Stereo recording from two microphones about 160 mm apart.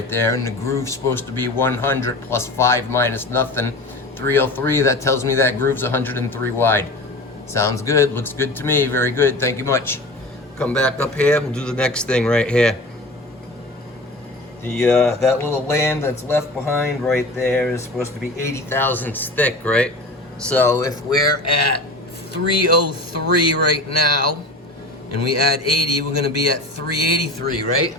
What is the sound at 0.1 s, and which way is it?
Speech, 15° left (ahead or behind).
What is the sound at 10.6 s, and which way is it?
A man's voice, 5° left (ahead or behind).